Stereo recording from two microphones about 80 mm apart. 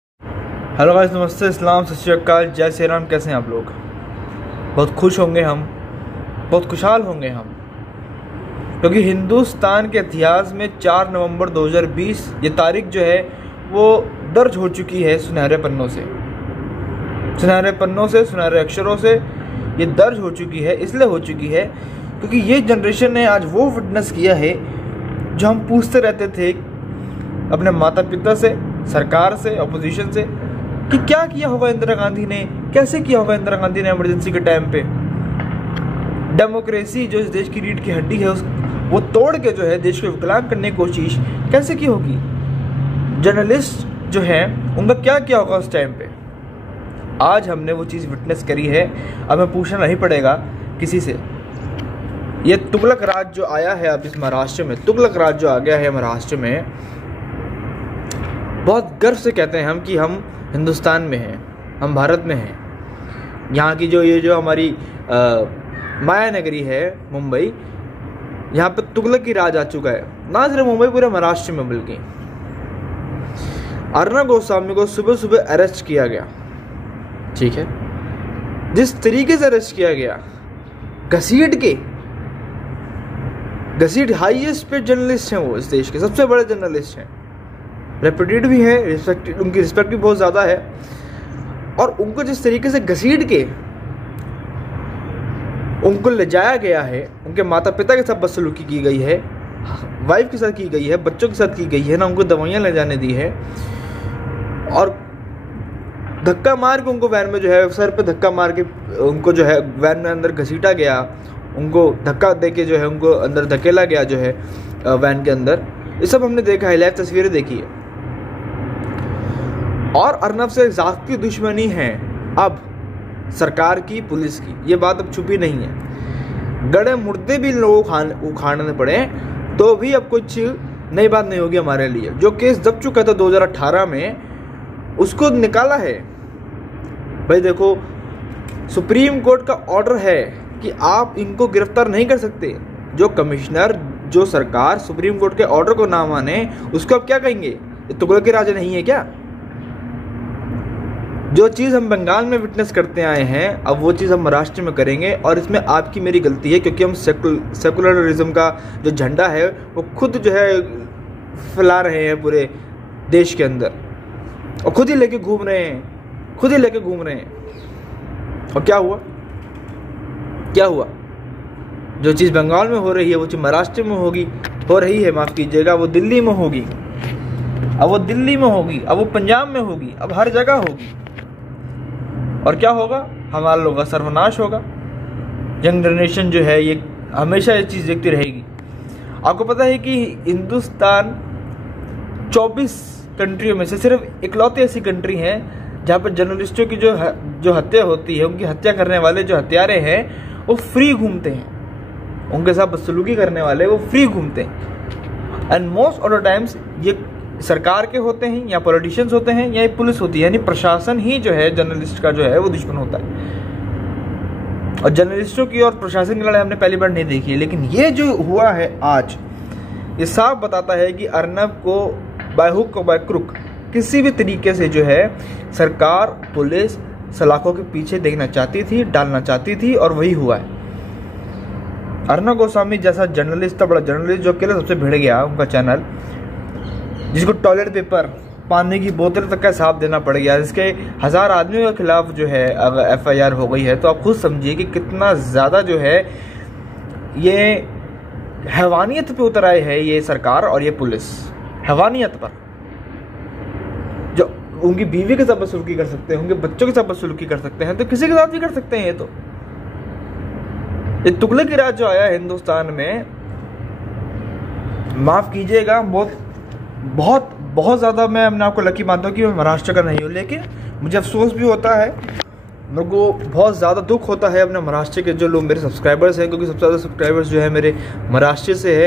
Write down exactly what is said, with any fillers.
Hello guys, नमस्ते, इस्लाम, सत श्री अकाल, जय श्री राम। कैसे हैं आप लोग? बहुत खुश होंगे हम, बहुत खुशहाल होंगे हम, क्योंकि हिंदुस्तान के इतिहास में चार नवंबर दो हज़ार बीस ये तारीख जो है वो दर्ज हो चुकी है सुनहरे पन्नों से सुनहरे पन्नों से सुनहरे अक्षरों से ये दर्ज हो चुकी है। इसलिए हो चुकी है क्योंकि ये जनरेशन ने आज वो विटनेस किया है जो हम पूछते रहते थे अपने माता पिता से, सरकार से, अपोजिशन से कि क्या किया होगा इंदिरा गांधी ने, कैसे किया होगा इंदिरा गांधी ने इमरजेंसी के टाइम पे। डेमोक्रेसी जो इस देश की रीढ़ की हड्डी है उस वो तोड़ के जो है देश को विकलांग करने की कोशिश कैसे की होगी। जर्नलिस्ट जो है उनका क्या किया होगा उस टाइम पे। आज हमने वो चीज़ विटनेस करी है। अब हमें पूछना नहीं पड़ेगा किसी से। ये तुगलक राज जो आया है अब इस महाराष्ट्र में, तुगलक राज जो आ गया है महाराष्ट्र में, बहुत गर्व से कहते हैं हम कि हम हिंदुस्तान में हैं, हम भारत में हैं। यहाँ की जो ये जो हमारी माया नगरी है मुंबई, यहाँ पे तुगलक की राज आ चुका है। ना सिर्फ मुंबई, पूरे महाराष्ट्र में। बल्कि अर्णब गोस्वामी को सुबह सुबह अरेस्ट किया गया, ठीक है। जिस तरीके से अरेस्ट किया गया, घसीट के घसीट हाईएस्ट पे जर्नलिस्ट हैं वो, इस देश के सबसे बड़े जर्नलिस्ट हैं, रेप्यूटेड भी है, रिस्पेक्टेड, उनकी रिस्पेक्ट भी बहुत ज़्यादा है। और उनको जिस तरीके से घसीट के उनको ले जाया गया है, उनके माता पिता के साथ बदसलूकी की गई है, वाइफ के साथ की गई है, बच्चों के साथ की गई है, ना उनको दवाइयाँ ले जाने दी है, और धक्का मार के उनको वैन में जो है सर पे धक्का मार के उनको जो है वैन में अंदर घसीटा गया, उनको धक्का दे के जो है उनको अंदर धकेला गया जो है वैन के अंदर। ये सब हमने देखा है, लाइव तस्वीरें देखी है। और अर्नब से ज़ाती दुश्मनी है अब सरकार की, पुलिस की, ये बात अब छुपी नहीं है। गड़े मुर्दे भी लोगों को उखाड़ने पड़े तो भी अब कुछ नई बात नहीं होगी हमारे लिए। जो केस दब चुका था दो हज़ार अठारह में, उसको निकाला है। भाई देखो, सुप्रीम कोर्ट का ऑर्डर है कि आप इनको गिरफ्तार नहीं कर सकते। जो कमिश्नर, जो सरकार सुप्रीम कोर्ट के ऑर्डर को ना माने, उसको आप क्या कहेंगे? ये तुगलक के राज नहीं है क्या? जो चीज़ हम बंगाल में विटनेस करते आए हैं, अब वो चीज़ हम महाराष्ट्र में करेंगे। और इसमें आपकी मेरी गलती है, क्योंकि हम सेकुलरिज्म का जो झंडा है वो खुद जो है फैला रहे हैं पूरे देश के अंदर, और खुद ही लेके घूम रहे हैं खुद ही लेके घूम रहे हैं। और क्या हुआ क्या हुआ जो चीज़ बंगाल में हो रही है वो चीज़ महाराष्ट्र में होगी, हो रही है, माफ़ कीजिएगा, वो दिल्ली में होगी, अब वो दिल्ली में होगी, अब वो पंजाब में होगी, अब हर जगह होगी। और क्या होगा? हमारे लोगों का सर्वनाश होगा। यंग जनरेशन जो है ये हमेशा ये चीज़ देखती रहेगी। आपको पता है कि हिंदुस्तान चौबीस कंट्रियों में से सिर्फ इकलौती ऐसी कंट्री है जहाँ पर जर्नलिस्टों की जो जो हत्या होती है, उनकी हत्या करने वाले जो हत्यारे हैं वो फ्री घूमते हैं, उनके साथ बदसलूकी करने वाले वो फ्री घूमते हैं। And most of the times ये सरकार के होते हैं, या पॉलिटिशियंस होते हैं, या पुलिस होती है। यानी प्रशासन ही जो है जर्नलिस्ट का जो है वो दुश्मन होता है। और जर्नलिस्टों की और प्रशासन की लड़ाई हमने पहली बार नहीं देखी है, लेकिन ये जो हुआ है आज, ये साफ बताता है कि अर्नब को बाय हुक और बाय क्रुक किसी भी तरीके से जो है सरकार, पुलिस सलाखों के पीछे देखना चाहती थी, डालना चाहती थी, और वही हुआ है। अर्णब गोस्वामी जैसा जर्नलिस्ट था, बड़ा जर्नलिस्ट, जो अकेले सबसे भिड़ गया उनका चैनल, जिसको टॉयलेट पेपर, पानी की बोतल तक का हिसाब देना पड़ गया, जिसके हज़ार आदमियों के खिलाफ जो है अगर एफ आई आर हो गई है, तो आप खुद समझिए कि कितना ज़्यादा जो है ये हैवानियत पे उतर आए है ये सरकार और ये पुलिस। हैवानियत पर, जो उनकी बीवी के साथ बदसलूकी कर सकते हैं, उनके बच्चों के साथ बदसलूकी कर सकते हैं, तो किसी के साथ भी कर सकते हैं। ये तो ये तुगलक की राज जो आया हिंदुस्तान में, माफ कीजिएगा, बहुत बहुत बहुत ज़्यादा मैं अपने आपको लकी मानता हूँ कि मैं महाराष्ट्र का नहीं हूँ, लेकिन मुझे अफसोस भी होता है, मेरे को बहुत ज़्यादा दुख होता है अपने महाराष्ट्र के जो लोग मेरे सब्सक्राइबर्स हैं, क्योंकि सबसे ज़्यादा सब्सक्राइबर्स जो है मेरे महाराष्ट्र से है।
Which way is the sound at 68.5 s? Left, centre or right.
Centre.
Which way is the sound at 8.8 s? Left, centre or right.
Centre.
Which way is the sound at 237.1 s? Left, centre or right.
Centre.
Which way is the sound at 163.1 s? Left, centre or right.
Centre.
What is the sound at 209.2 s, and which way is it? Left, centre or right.
A man's voice, right.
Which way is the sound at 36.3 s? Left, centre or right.
Centre.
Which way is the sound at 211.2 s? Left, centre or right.
Right.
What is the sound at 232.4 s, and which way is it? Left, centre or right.
Speech, centre.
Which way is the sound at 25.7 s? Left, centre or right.
Centre.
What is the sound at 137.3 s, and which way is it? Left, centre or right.
A man's voice, centre.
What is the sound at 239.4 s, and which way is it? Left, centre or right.
Speech, centre.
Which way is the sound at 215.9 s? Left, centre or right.
Centre.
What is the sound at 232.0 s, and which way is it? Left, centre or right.
Speech, centre.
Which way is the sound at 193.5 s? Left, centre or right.
Centre.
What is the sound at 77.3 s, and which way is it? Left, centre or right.
Speech, centre.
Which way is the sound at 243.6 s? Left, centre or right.
Centre.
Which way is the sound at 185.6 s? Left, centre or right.
Centre.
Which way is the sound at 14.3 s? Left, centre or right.
Centre.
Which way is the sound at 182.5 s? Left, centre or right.
Centre.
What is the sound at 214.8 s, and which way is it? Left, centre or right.
Speech, centre.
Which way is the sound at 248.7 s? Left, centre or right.
Centre.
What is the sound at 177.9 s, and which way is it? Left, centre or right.
Speech, centre.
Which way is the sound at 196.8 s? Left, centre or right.
Right.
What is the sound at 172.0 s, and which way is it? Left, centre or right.
Speech, centre.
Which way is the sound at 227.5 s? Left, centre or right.
Right.